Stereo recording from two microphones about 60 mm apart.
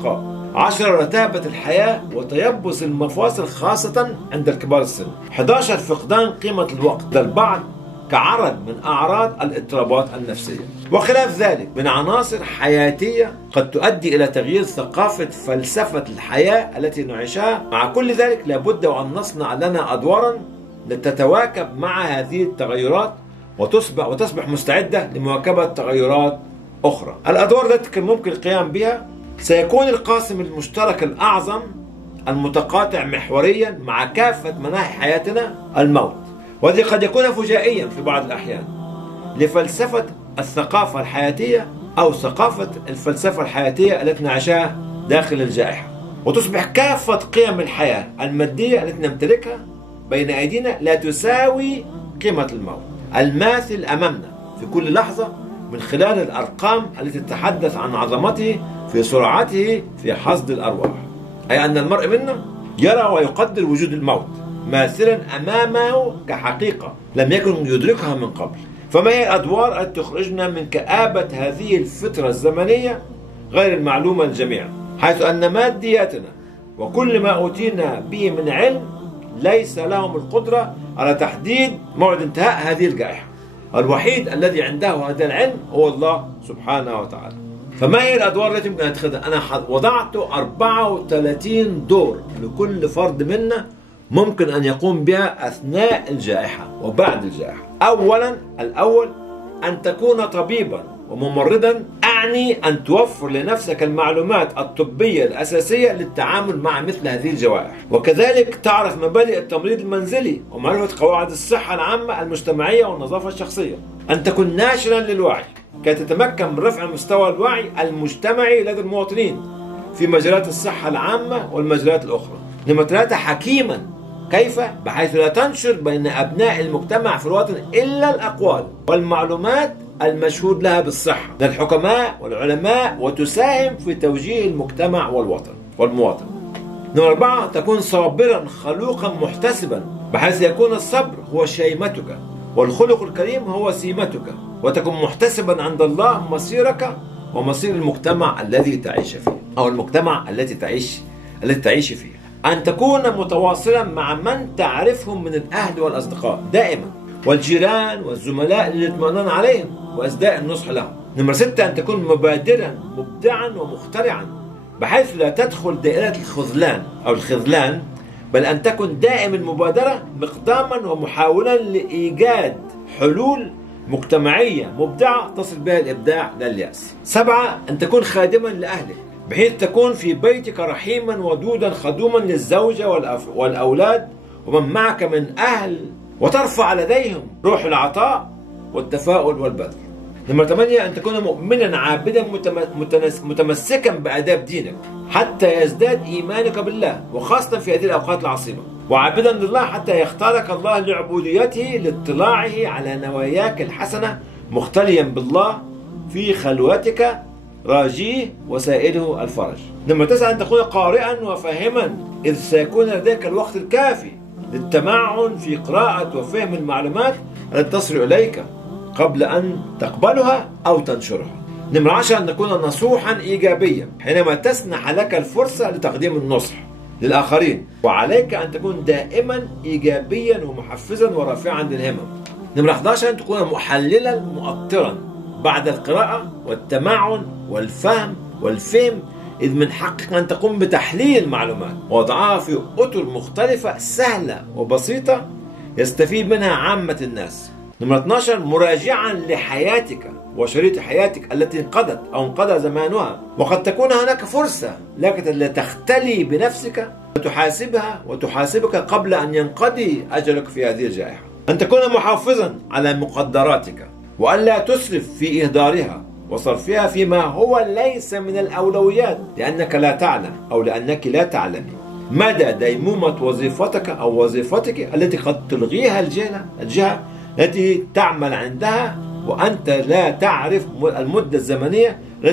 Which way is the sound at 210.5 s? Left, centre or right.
Centre.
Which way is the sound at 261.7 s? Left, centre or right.
Centre.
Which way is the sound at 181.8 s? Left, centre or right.
Centre.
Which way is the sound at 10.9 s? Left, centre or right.
Centre.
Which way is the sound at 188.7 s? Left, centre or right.
Centre.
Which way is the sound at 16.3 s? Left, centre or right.
Centre.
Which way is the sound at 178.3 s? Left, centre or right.
Centre.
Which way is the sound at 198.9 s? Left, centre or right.
Centre.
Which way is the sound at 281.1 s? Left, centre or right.
Right.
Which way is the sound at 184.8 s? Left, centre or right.
Centre.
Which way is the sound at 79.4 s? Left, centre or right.
Centre.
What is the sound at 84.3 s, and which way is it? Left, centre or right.
Speech, right.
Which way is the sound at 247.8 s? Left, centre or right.
Centre.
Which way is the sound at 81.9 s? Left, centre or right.
Centre.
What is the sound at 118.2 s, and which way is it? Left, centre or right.
Speech, left.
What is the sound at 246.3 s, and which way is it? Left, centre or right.
Speech, right.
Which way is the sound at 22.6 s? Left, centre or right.
Centre.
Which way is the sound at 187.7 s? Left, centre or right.
Centre.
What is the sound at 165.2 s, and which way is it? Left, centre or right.
Speech, left.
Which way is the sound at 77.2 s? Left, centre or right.
Centre.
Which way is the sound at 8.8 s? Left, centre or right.
Centre.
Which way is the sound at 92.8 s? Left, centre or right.
Centre.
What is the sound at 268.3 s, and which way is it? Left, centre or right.
A man's voice, centre.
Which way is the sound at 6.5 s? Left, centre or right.
Left.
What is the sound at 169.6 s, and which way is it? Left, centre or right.
A man's voice, right.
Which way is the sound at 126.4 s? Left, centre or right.
Centre.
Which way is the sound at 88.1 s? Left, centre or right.
Left.